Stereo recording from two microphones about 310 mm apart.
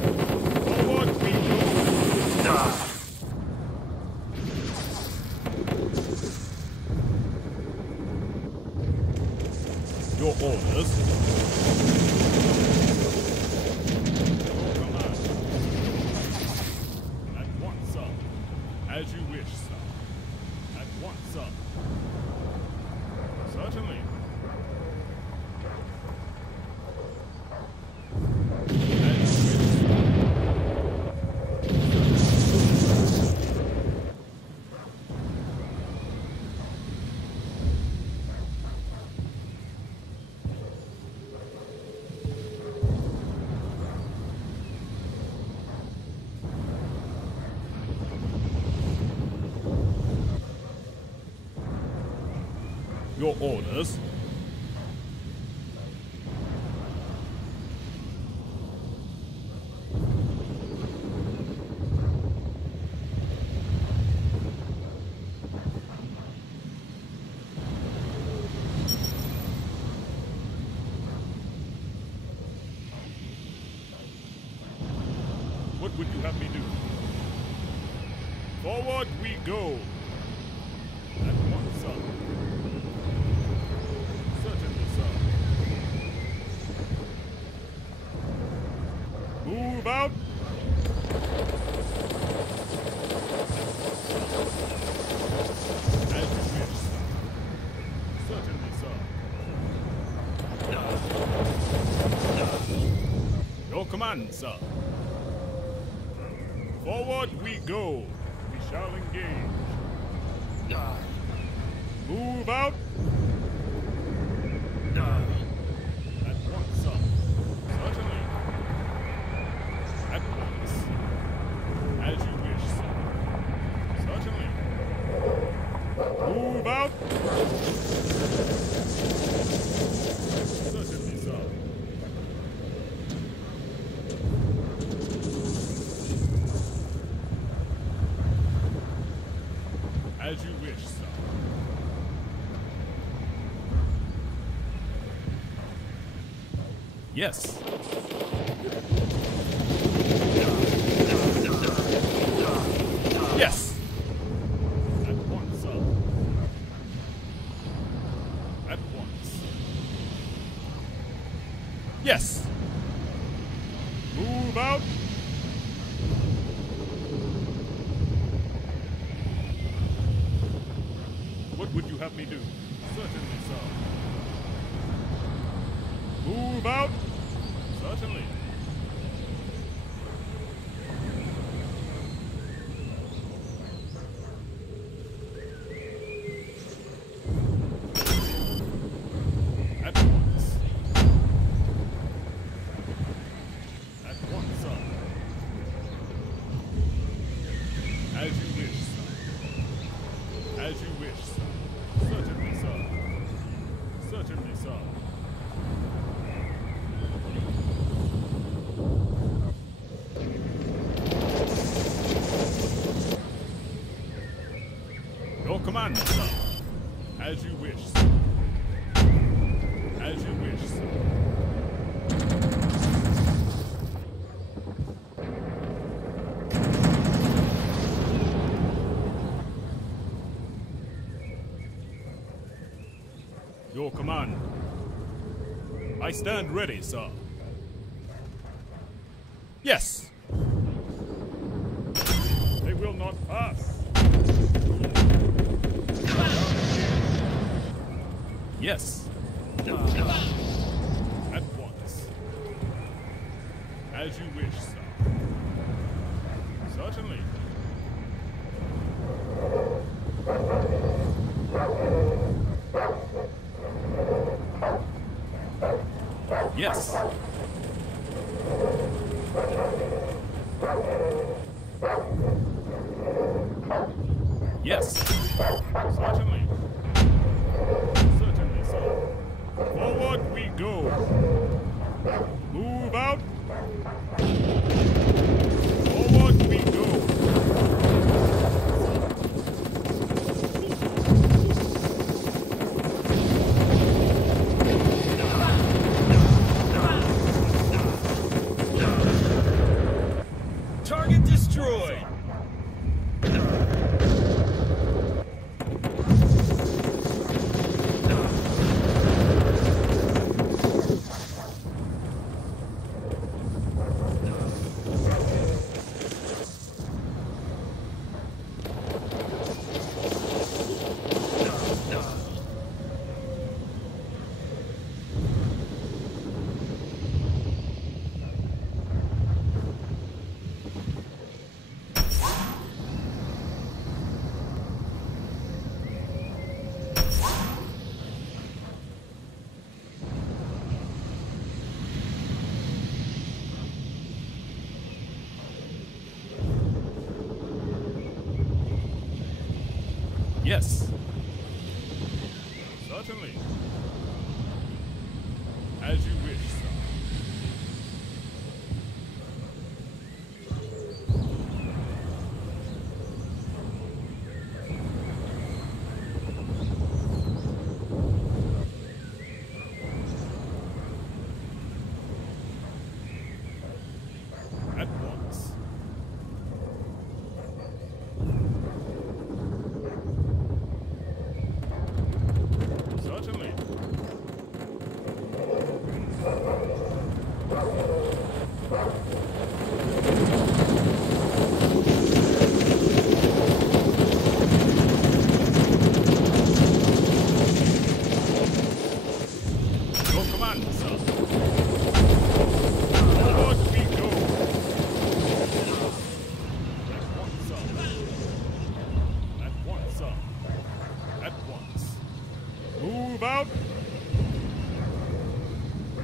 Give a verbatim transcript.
Your orders. Your command. At once, sir. As you wish, sir. At once, sir. Certainly. Your orders. What would you have me do? Forward we go. At once, sir. Certainly, sir. Move out. As you wish, sir. Certainly, sir. Your command, sir. Forward we go. We shall engage. Move out. At once, sir. Certainly. At once. As you wish, sir. Certainly. Move out. Certainly, sir. As you wish, sir. Yes. Yes. At once, sir. At once. Yes. Move out. What would you have me do? Certainly, sir. Move out. Certainly. At once. At once, sir. As you wish, sir. As you wish, sir. Certainly, sir. Certainly, sir. Your command, sir. As you wish, sir. As you wish, sir. Your command. I stand ready, sir. Yes. They will not pass. Yes. Uh, at once. As you wish, sir. Certainly. Yes. Yes. Certainly. Certainly, sir. Forward we go. Move out. Forward we go. Target destroyed. Yes. Certainly. As you wish, sir. At once. Certainly. Your command, sir. Forward we go. At once, sir. At once, sir. At once. Move out.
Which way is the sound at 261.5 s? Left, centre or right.
Centre.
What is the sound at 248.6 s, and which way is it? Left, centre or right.
Speech, centre.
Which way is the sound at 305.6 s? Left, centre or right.
Centre.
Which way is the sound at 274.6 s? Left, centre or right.
Centre.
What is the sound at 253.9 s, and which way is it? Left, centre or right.
Vehicle, centre.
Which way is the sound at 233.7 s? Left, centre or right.
Centre.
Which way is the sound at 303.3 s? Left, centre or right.
Centre.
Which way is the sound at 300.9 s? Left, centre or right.
Centre.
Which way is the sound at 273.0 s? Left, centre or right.
Centre.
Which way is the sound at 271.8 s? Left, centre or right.
Centre.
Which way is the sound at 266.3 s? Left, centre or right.
Centre.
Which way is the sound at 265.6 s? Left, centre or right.
Centre.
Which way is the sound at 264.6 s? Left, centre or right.
Centre.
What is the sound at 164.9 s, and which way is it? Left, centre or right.
Vehicle, right.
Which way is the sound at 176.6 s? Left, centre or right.
Centre.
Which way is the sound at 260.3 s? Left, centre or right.
Centre.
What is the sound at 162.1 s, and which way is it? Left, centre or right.
Speech, centre.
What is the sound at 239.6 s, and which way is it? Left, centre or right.
Speech, centre.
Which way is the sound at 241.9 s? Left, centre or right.
Centre.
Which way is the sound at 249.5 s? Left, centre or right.
Centre.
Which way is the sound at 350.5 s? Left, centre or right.
Centre.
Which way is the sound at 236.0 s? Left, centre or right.
Centre.